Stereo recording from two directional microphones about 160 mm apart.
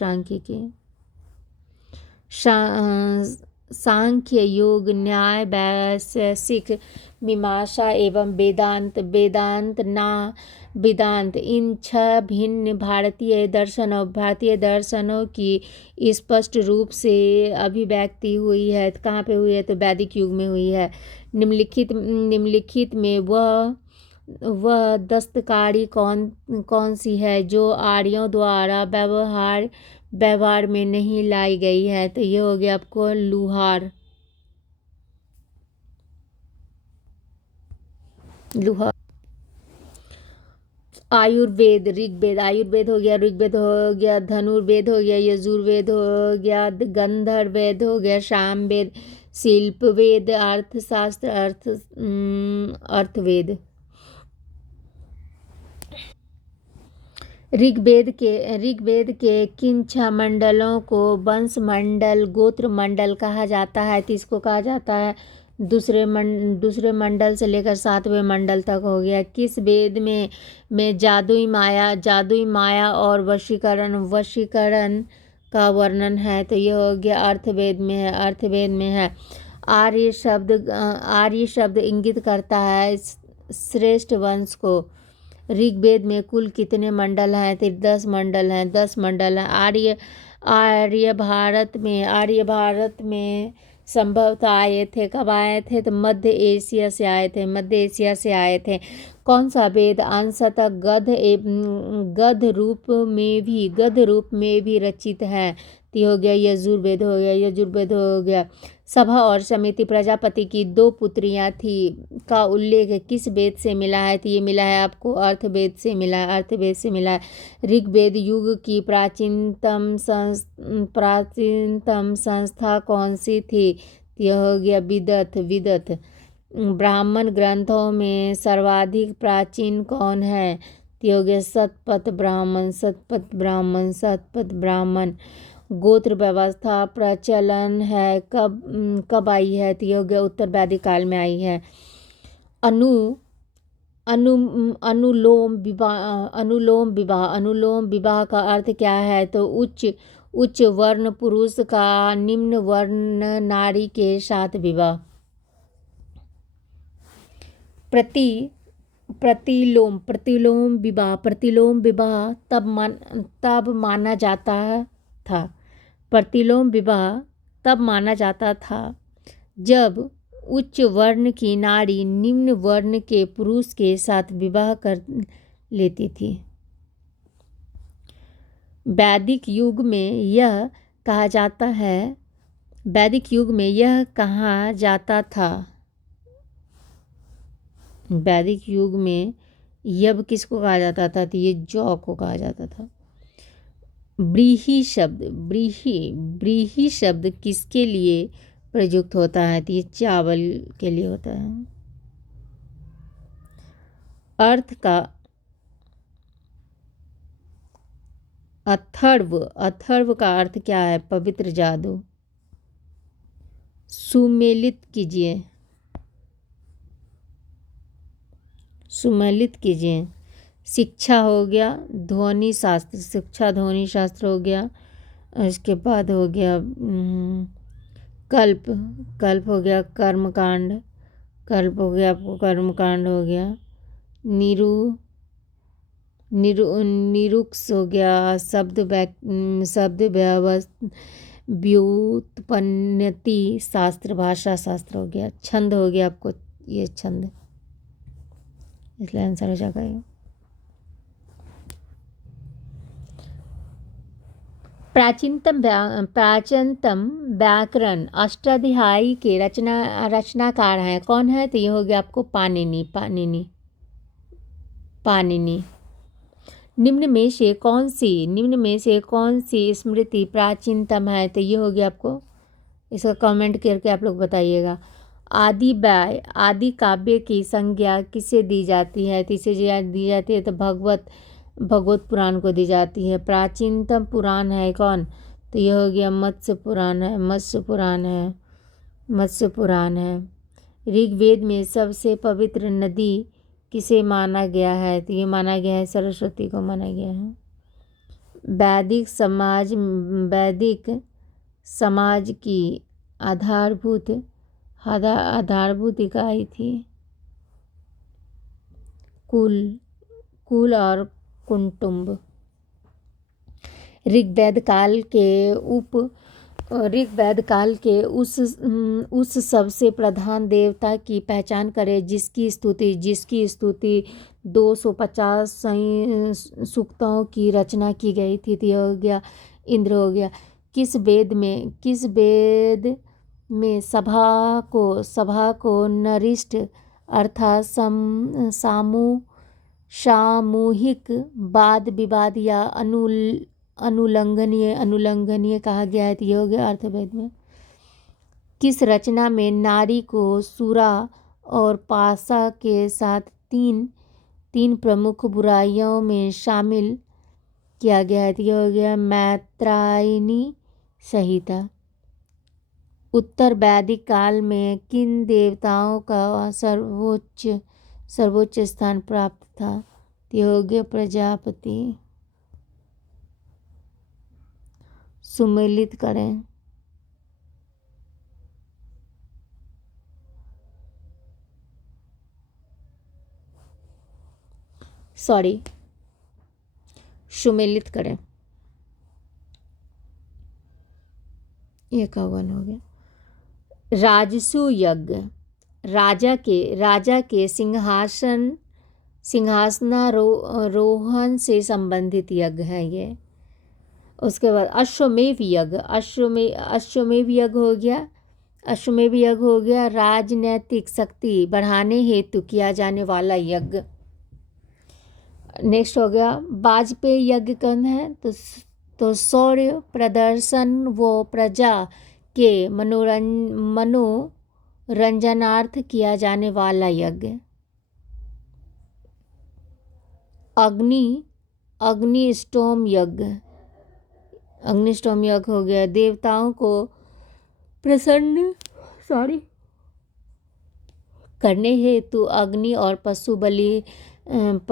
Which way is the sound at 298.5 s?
40° left (ahead or behind).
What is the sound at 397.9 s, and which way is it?
Speech, 45° left (ahead or behind).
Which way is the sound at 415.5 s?
40° left (ahead or behind).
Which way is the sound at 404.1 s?
40° left (ahead or behind).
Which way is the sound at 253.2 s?
40° left (ahead or behind).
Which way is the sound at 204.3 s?
45° left (ahead or behind).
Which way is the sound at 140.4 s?
40° left (ahead or behind).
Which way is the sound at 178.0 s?
45° left (ahead or behind).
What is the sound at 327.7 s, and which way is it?
A woman's voice, 45° left (ahead or behind).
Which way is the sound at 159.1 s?
40° left (ahead or behind).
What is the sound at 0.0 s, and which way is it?
Speech, 45° left (ahead or behind).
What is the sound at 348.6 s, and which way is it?
A woman's voice, 50° left (ahead or behind).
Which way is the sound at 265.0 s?
40° left (ahead or behind).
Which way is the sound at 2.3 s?
45° left (ahead or behind).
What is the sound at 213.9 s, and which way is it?
Speech, 45° left (ahead or behind).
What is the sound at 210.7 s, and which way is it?
Speech, 45° left (ahead or behind).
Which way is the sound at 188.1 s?
45° left (ahead or behind).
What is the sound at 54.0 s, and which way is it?
Gasp, 35° left (ahead or behind).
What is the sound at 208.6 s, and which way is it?
Speech, 45° left (ahead or behind).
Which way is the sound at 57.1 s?
45° left (ahead or behind).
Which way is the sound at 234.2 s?
45° left (ahead or behind).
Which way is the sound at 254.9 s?
35° left (ahead or behind).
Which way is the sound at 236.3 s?
45° left (ahead or behind).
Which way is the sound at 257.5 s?
35° left (ahead or behind).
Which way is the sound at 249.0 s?
40° left (ahead or behind).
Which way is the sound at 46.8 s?
40° left (ahead or behind).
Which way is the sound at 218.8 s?
45° left (ahead or behind).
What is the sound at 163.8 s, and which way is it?
A woman's voice, 45° left (ahead or behind).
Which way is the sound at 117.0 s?
40° left (ahead or behind).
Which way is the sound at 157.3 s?
40° left (ahead or behind).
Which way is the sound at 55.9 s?
40° left (ahead or behind).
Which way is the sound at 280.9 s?
40° left (ahead or behind).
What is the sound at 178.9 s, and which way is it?
A woman's voice, 45° left (ahead or behind).